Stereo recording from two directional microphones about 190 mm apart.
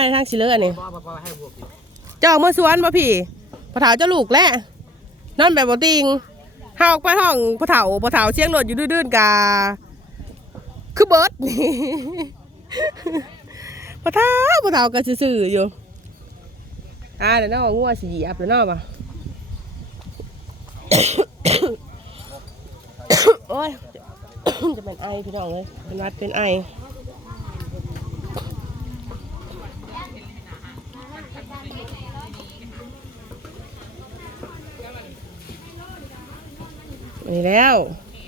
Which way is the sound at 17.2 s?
60° right (ahead or behind).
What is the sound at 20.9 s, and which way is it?
Cough, 35° right (ahead or behind).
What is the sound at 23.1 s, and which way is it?
Cough, 20° right (ahead or behind).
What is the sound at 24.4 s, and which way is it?
Speech, 20° right (ahead or behind).